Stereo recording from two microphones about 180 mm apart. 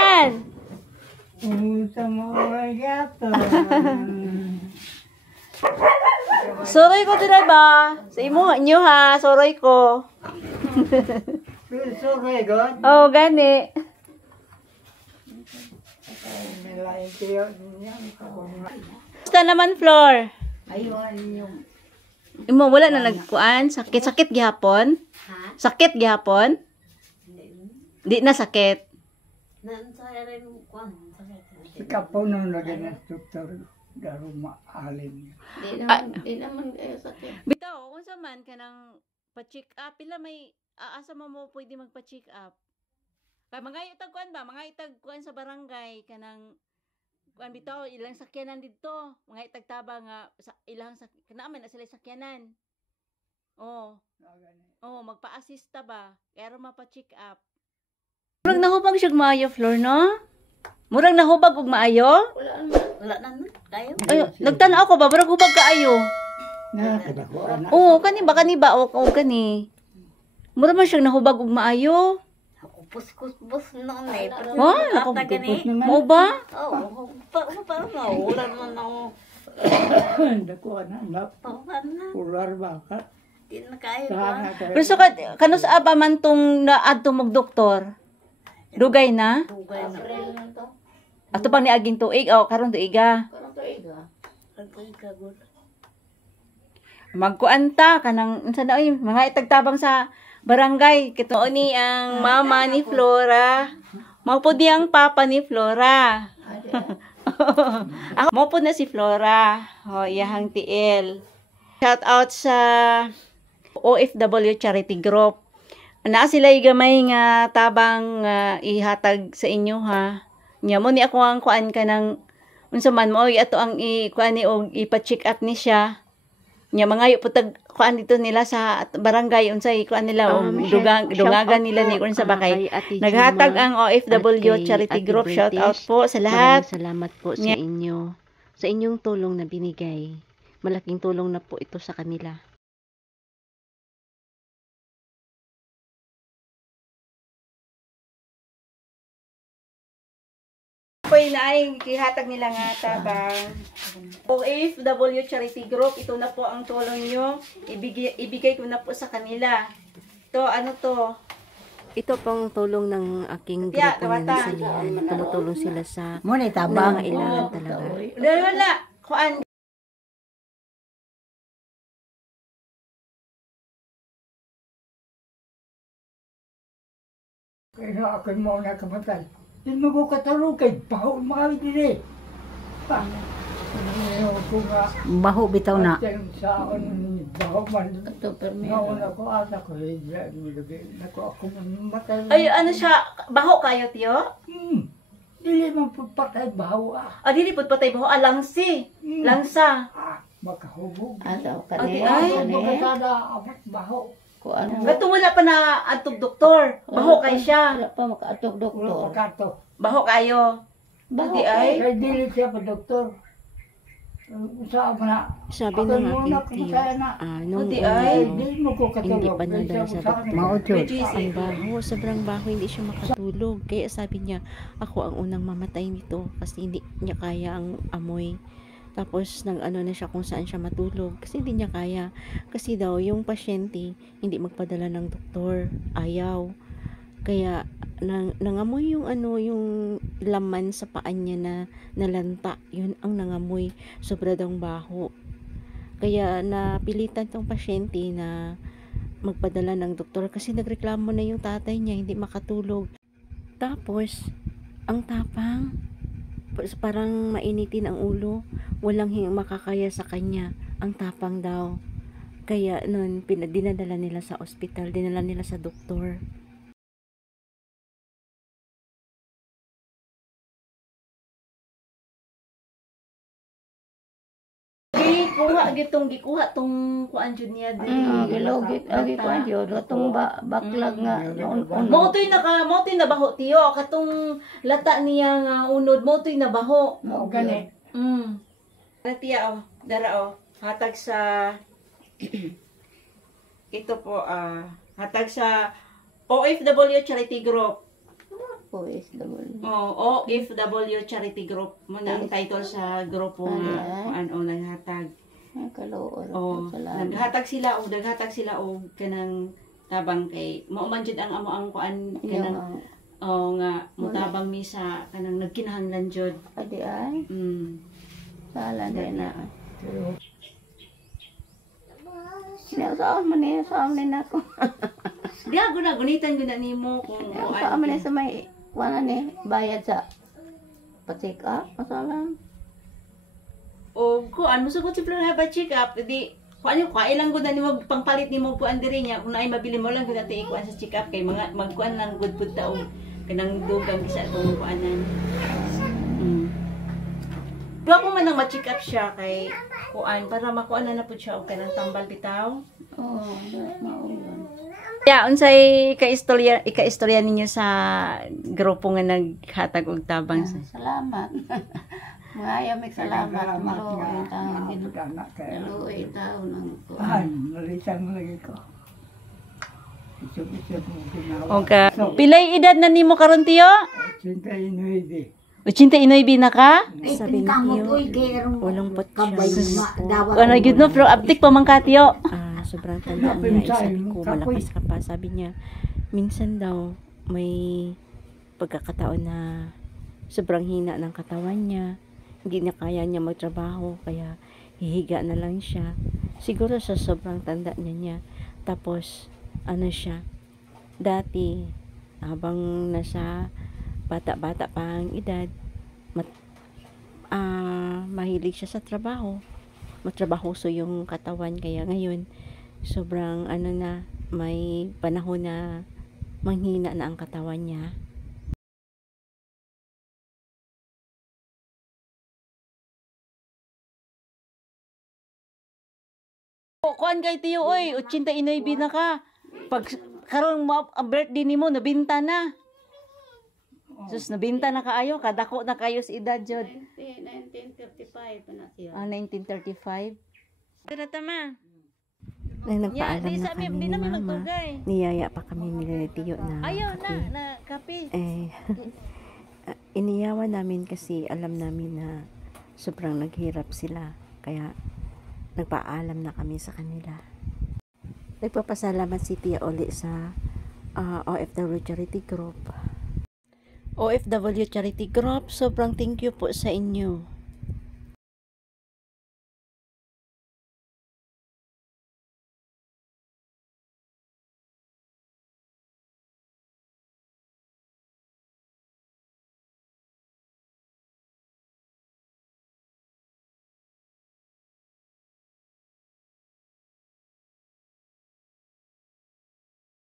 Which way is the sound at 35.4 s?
Centre (ahead or behind).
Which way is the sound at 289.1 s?
55° right (ahead or behind).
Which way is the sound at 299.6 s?
35° left (ahead or behind).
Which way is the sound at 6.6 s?
5° left (ahead or behind).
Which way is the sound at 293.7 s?
20° left (ahead or behind).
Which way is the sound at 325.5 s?
40° left (ahead or behind).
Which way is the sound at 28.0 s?
Centre (ahead or behind).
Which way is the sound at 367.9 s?
10° right (ahead or behind).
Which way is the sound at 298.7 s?
20° right (ahead or behind).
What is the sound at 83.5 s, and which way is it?
A woman's voice, centre (ahead or behind).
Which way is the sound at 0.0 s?
10° left (ahead or behind).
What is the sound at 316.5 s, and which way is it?
Speech, 15° right (ahead or behind).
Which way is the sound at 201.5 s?
40° right (ahead or behind).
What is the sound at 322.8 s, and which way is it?
Speech, 15° right (ahead or behind).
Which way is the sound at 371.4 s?
5° right (ahead or behind).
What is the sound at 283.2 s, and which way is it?
Speech, 15° right (ahead or behind).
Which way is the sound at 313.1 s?
30° left (ahead or behind).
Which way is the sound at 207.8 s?
35° right (ahead or behind).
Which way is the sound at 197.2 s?
10° left (ahead or behind).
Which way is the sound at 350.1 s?
25° right (ahead or behind).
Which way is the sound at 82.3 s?
35° right (ahead or behind).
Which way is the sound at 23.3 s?
Centre (ahead or behind).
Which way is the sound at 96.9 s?
5° left (ahead or behind).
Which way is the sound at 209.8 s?
5° left (ahead or behind).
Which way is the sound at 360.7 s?
15° left (ahead or behind).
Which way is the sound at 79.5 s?
40° right (ahead or behind).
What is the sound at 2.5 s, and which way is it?
A woman's voice, 10° left (ahead or behind).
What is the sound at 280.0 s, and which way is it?
A woman's voice, 5° right (ahead or behind).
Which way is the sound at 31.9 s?
20° right (ahead or behind).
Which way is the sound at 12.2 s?
5° right (ahead or behind).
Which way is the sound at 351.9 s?
45° right (ahead or behind).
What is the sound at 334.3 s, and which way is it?
A woman's voice, 45° left (ahead or behind).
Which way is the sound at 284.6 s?
30° right (ahead or behind).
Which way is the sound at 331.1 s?
20° right (ahead or behind).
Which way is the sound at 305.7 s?
20° right (ahead or behind).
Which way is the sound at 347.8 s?
10° left (ahead or behind).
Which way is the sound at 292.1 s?
40° right (ahead or behind).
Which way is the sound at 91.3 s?
10° left (ahead or behind).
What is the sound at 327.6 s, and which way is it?
A woman's voice, 15° right (ahead or behind).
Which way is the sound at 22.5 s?
Centre (ahead or behind).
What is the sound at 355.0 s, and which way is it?
A woman's voice, 10° right (ahead or behind).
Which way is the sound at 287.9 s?
20° right (ahead or behind).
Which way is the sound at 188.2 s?
60° right (ahead or behind).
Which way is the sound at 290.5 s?
25° right (ahead or behind).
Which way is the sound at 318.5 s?
15° right (ahead or behind).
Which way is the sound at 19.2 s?
5° left (ahead or behind).